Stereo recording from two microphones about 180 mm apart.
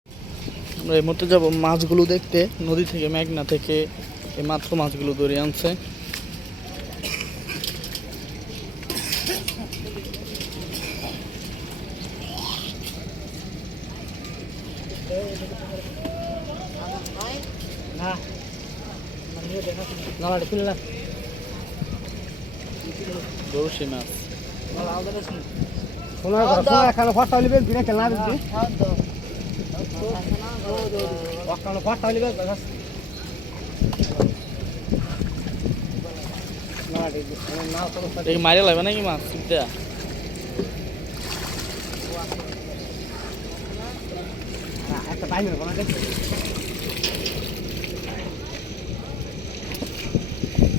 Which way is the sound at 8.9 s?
50° left (ahead or behind).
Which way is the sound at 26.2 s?
15° left (ahead or behind).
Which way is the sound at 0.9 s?
15° left (ahead or behind).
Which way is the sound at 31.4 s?
25° left (ahead or behind).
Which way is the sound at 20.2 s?
20° left (ahead or behind).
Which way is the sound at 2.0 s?
20° left (ahead or behind).